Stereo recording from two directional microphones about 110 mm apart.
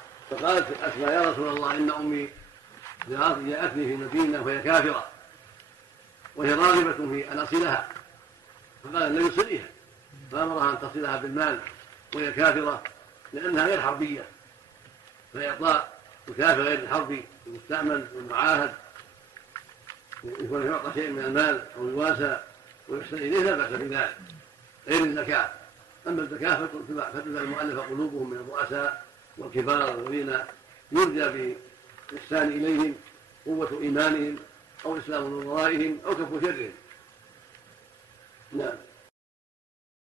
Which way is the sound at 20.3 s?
30° left (ahead or behind).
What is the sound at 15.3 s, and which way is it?
A man's voice, 30° left (ahead or behind).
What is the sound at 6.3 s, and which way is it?
A man's voice, 25° left (ahead or behind).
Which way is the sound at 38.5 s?
30° left (ahead or behind).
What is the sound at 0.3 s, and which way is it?
A man's voice, 20° left (ahead or behind).